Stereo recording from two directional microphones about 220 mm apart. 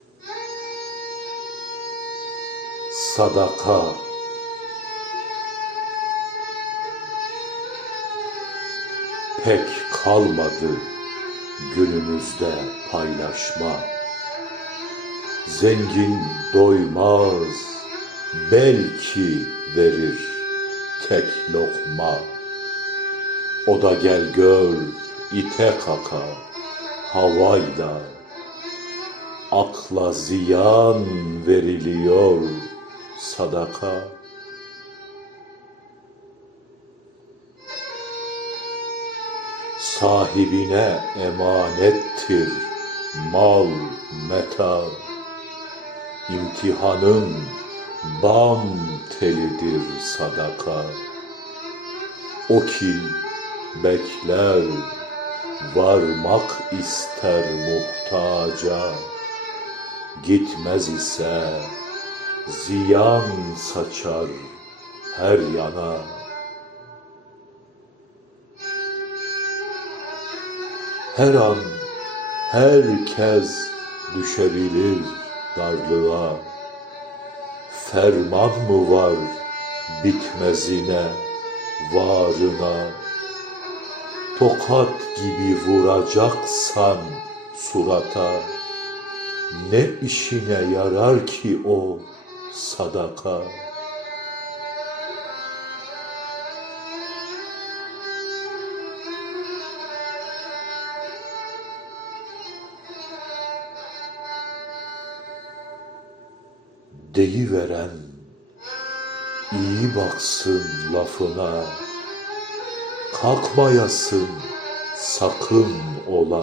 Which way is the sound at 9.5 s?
20° right (ahead or behind).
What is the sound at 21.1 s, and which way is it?
Speech, 20° right (ahead or behind).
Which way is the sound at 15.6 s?
20° right (ahead or behind).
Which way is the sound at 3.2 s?
20° right (ahead or behind).